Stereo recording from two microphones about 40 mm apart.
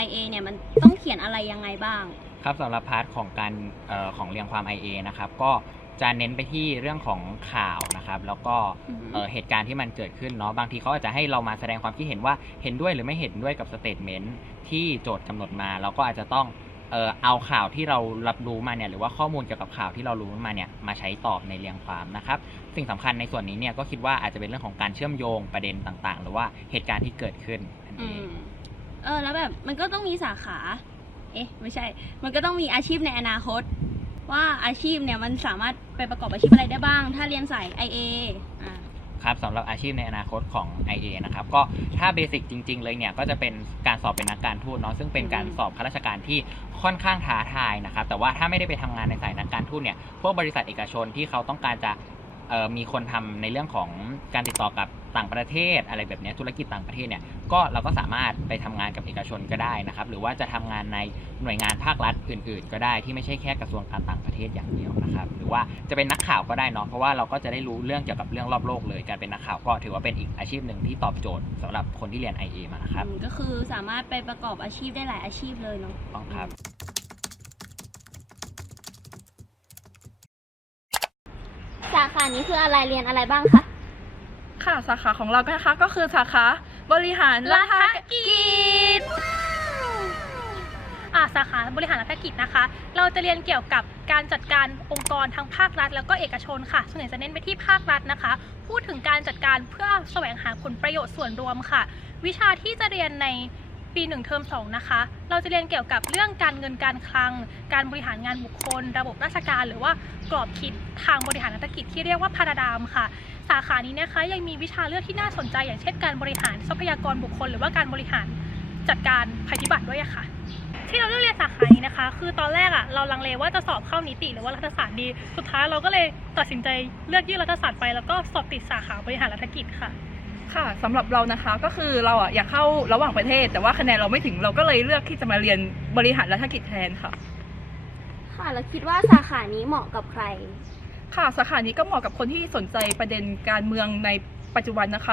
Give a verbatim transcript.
ไอ เอ เนี่ยมันต้องเขียนอะไรยังไงบ้างครับสำหรับพาร์ทของการเอ่อของเรียงความ ไอ เอ นะครับก็จะเน้นไปที่เรื่องของข่าวนะครับแล้วก็เอ่อเหตุการณ์ที่มันเกิดขึ้นเนาะบางทีเขาอาจจะให้เรามาแสดงความคิดเห็นว่าเห็นด้วยหรือไม่เห็นด้วยกับสเตทเมนต์ที่โจทย์กำหนดมาเราก็อาจจะต้องเอ่อเอาข่าวที่เรารับรู้มาเนี่ยหรือว่าข้อมูลเกี่ยวกับข่าวที่เรารู้มาเนี่ยมาใช้ตอบในเรียงความนะครับสิ่งสำคัญในส่วนนี้เนี่ยก็คิดว่าอาจจะเป็นเรื่องของการเชื่อมโยงประเด็นต่างๆหรือว่าเหตุการณ์ที่เกิดขึ้นอันนี้เออแล้วแบบมันก็ต้องมีสาขาเอ๊ะไม่ใช่มันก็ต้องมีอาชีพในอนาคตว่าอาชีพเนี่ยมันสามารถไปประกอบอาชีพอะไรได้บ้างถ้าเรียนสาย ไอ เอ อ่าครับสำหรับอาชีพในอนาคตของ ไอ เอ นะครับก็ถ้าเบสิกจริงๆเลยเนี่ยก็จะเป็นการสอบเป็นนักการทูตเนาะซึ่งเป็นการสอบข้าราชการที่ค่อนข้างท้าทายนะครับแต่ว่าถ้าไม่ได้ไปทำงานในสายนักการทูตเนี่ยพวกบริษัทเอกชนที่เขาต้องการจะเอ่อมีคนทำในเรื่องของการติดต่อกับต่างประเทศอะไรแบบนี้ธุรกิจต่างประเทศเนี่ยก็เราก็สามารถไปทำงานกับเอกชนก็ได้นะครับหรือว่าจะทำงานในหน่วยงานภาครัฐอื่นๆก็ได้ที่ไม่ใช่แค่กระทรวงการต่างประเทศอย่างเดียวนะครับหรือว่าจะเป็นนักข่าวก็ได้เนาะเพราะว่าเราก็จะได้รู้เรื่องเกี่ยวกับเรื่องรอบโลกเลยการเป็นนักข่าวก็ถือว่าเป็นอีกอาชีพหนึ่งที่ตอบโจทย์สำหรับคนที่เรียน ไอ เอ มานะครับก็คือสามารถไปประกอบอาชีพได้หลายอาชีพเลยเนาะต้องครับสาขานี้คืออะไรเรียนอะไรบ้างคะค่ะสาขาของเรานะคะก็คือสาขาบริหารรัฐกิจอ่าสาขาบริหารรัฐกิจนะคะเราจะเรียนเกี่ยวกับการจัดการองค์กรทั้งภาครัฐแล้วก็เอกชนค่ะส่วนใหญ่จะเน้นไปที่ภาครัฐนะคะพูดถึงการจัดการเพื่อแสวงหาผลประโยชน์ส่วนรวมค่ะวิชาที่จะเรียนในปีหนึ่งเทอมสองนะคะเราจะเรียนเกี่ยวกับเรื่องการเงินการคลังการบริหารงานบุคคลระบบราชการหรือว่ากรอบคิดทางบริหารรัฐกิจที่เรียกว่าพาราไดม์ค่ะสาขานี้นะคะยังมีวิชาเลือกที่น่าสนใจอย่างเช่นการบริหารทรัพยากรบุคคลหรือว่าการบริหารจัดการภัยพิบัติด้วยค่ะที่เราเลือกเรียนสาขานี้นะคะคือตอนแรกอ่ะเราลังเลว่าจะสอบเข้านิติหรือว่ารัฐศาสตร์ดีสุดท้ายเราก็เลยตัดสินใจเลือกยื่นรัฐศาสตร์ไปแล้วก็สอบติดสาขาบริหารรัฐกิจค่ะค่ะสำหรับเรานะคะก็คือเราอ่ะอยากเข้าระหว่างประเทศแต่ว่าคะแนนเราไม่ถึงเราก็เลยเลือกที่จะมาเรียนบริหารรัฐกิจแทนค่ะค่ะแล้วคิดว่าสาขานี้เหมาะกับใครค่ะสาขานี้ก็เหมาะกับคนที่สนใจประเด็นการเมืองในปัจจุบันนะคะ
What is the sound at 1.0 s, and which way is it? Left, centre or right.
A woman's voice, right.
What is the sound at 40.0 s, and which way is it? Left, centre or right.
Speech, right.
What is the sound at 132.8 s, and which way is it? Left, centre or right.
Speech, right.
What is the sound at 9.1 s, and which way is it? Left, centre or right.
Speech, right.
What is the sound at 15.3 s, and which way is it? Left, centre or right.
Speech, right.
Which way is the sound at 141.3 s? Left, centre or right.
Right.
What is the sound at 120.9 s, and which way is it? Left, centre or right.
Speech, right.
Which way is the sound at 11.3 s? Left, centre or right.
Centre.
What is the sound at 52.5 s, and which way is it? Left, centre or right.
Speech, right.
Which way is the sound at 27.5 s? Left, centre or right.
Centre.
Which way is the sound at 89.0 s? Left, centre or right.
Centre.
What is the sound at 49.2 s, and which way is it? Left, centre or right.
Speech, centre.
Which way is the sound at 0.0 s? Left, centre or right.
Right.